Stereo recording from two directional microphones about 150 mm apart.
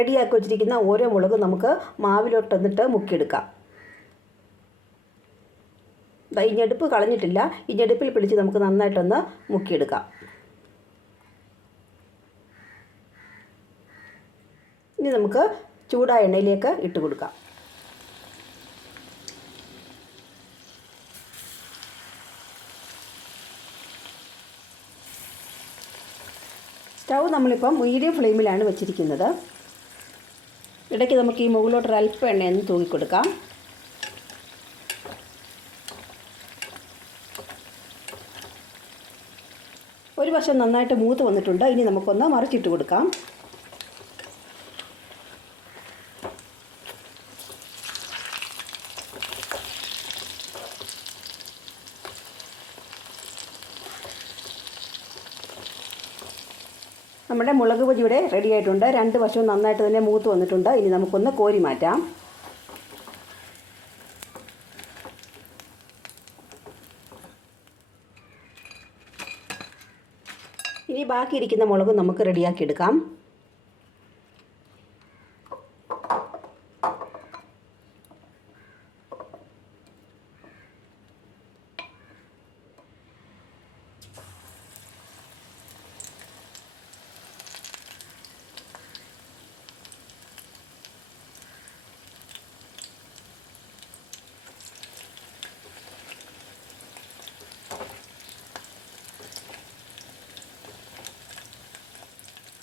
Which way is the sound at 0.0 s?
15° left (ahead or behind).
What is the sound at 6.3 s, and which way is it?
A woman's voice, 15° left (ahead or behind).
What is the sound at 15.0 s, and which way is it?
A woman's voice, 20° left (ahead or behind).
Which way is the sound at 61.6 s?
15° left (ahead or behind).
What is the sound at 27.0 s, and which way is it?
Speech, 15° left (ahead or behind).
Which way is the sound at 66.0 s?
20° left (ahead or behind).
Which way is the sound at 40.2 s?
35° left (ahead or behind).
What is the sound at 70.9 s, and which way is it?
A woman's voice, 5° left (ahead or behind).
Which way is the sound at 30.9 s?
35° left (ahead or behind).